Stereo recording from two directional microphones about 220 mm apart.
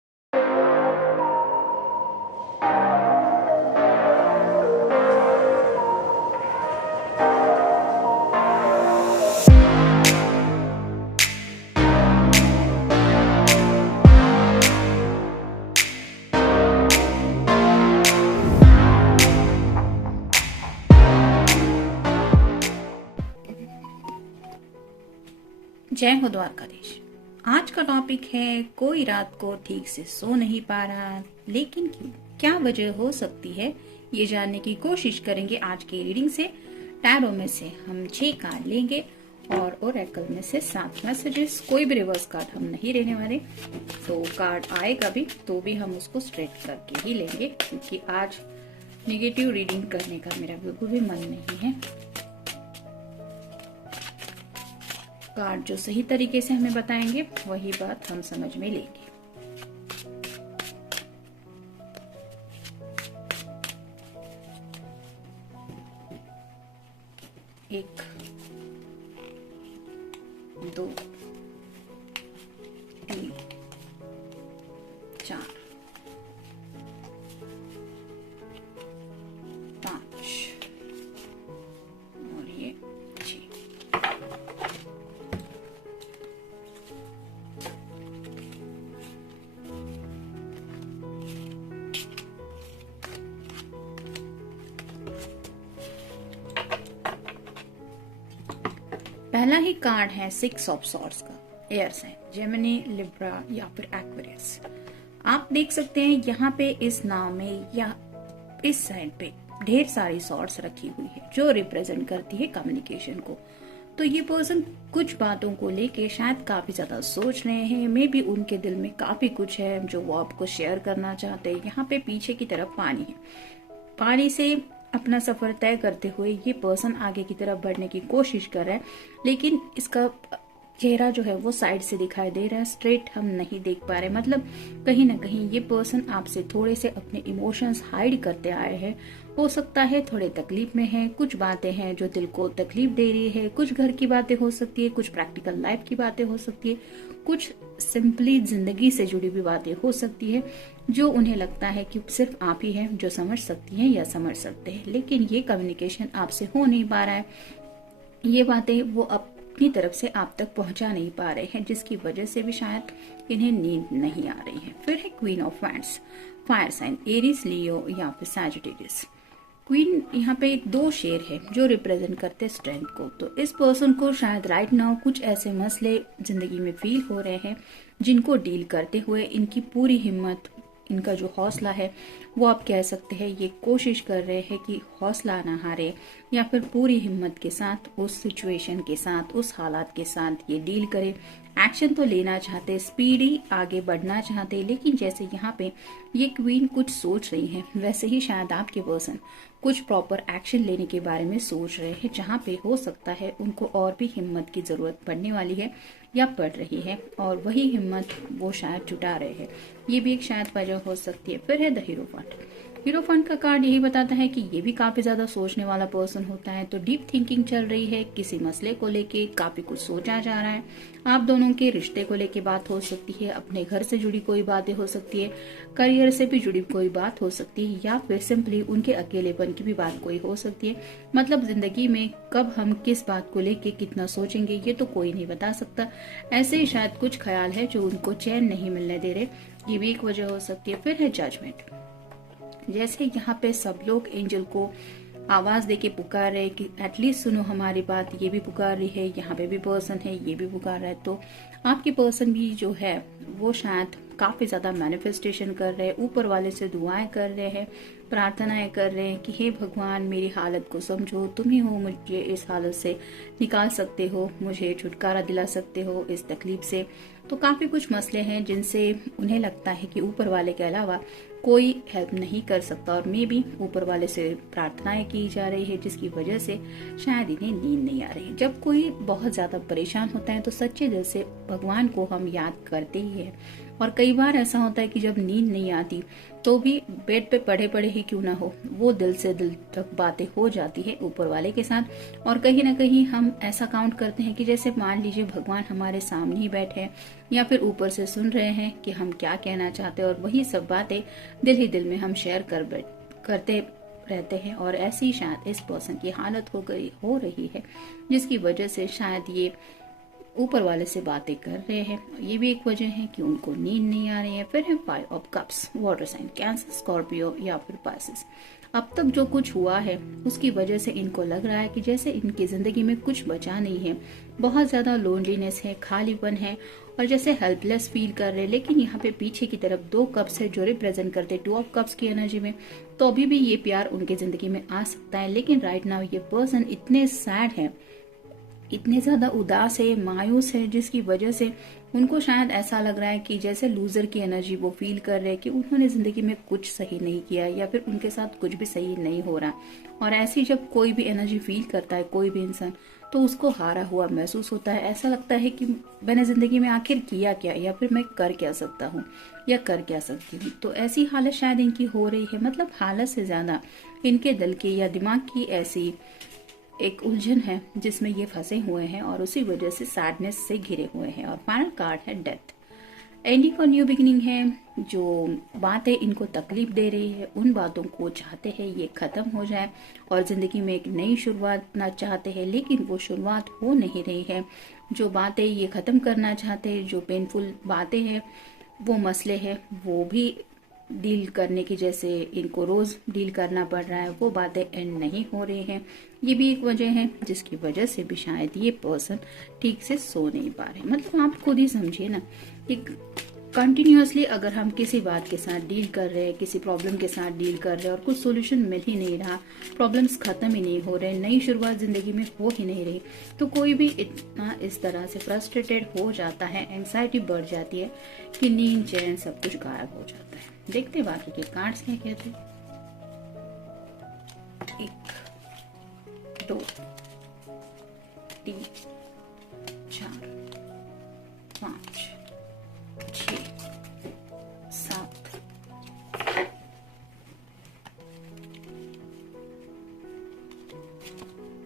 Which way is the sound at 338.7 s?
45° right (ahead or behind).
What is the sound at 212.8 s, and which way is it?
Speech, 45° right (ahead or behind).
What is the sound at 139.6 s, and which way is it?
A woman's voice, 45° right (ahead or behind).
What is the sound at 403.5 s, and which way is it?
A woman's voice, 50° right (ahead or behind).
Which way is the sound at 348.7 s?
45° right (ahead or behind).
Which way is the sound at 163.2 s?
50° right (ahead or behind).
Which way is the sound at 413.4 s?
50° right (ahead or behind).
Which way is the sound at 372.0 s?
45° right (ahead or behind).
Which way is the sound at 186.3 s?
45° right (ahead or behind).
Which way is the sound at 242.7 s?
45° right (ahead or behind).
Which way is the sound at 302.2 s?
45° right (ahead or behind).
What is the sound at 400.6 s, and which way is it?
A woman's voice, 45° right (ahead or behind).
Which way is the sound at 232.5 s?
50° right (ahead or behind).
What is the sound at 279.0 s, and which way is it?
Speech, 45° right (ahead or behind).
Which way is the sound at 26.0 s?
45° right (ahead or behind).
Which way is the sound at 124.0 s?
45° right (ahead or behind).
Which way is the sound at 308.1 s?
45° right (ahead or behind).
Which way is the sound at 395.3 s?
45° right (ahead or behind).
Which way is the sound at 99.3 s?
45° right (ahead or behind).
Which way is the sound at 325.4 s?
45° right (ahead or behind).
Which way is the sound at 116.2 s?
45° right (ahead or behind).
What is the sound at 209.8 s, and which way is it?
Speech, 45° right (ahead or behind).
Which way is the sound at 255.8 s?
45° right (ahead or behind).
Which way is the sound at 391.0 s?
45° right (ahead or behind).